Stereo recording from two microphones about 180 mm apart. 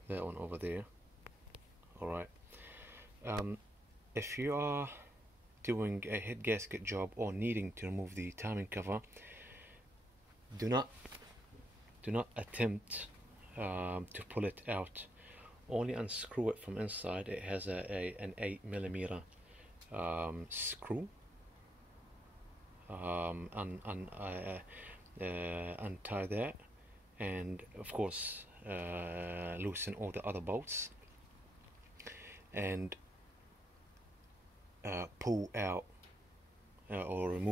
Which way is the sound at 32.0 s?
15° right (ahead or behind).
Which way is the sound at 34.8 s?
15° right (ahead or behind).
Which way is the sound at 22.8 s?
10° right (ahead or behind).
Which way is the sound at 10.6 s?
20° right (ahead or behind).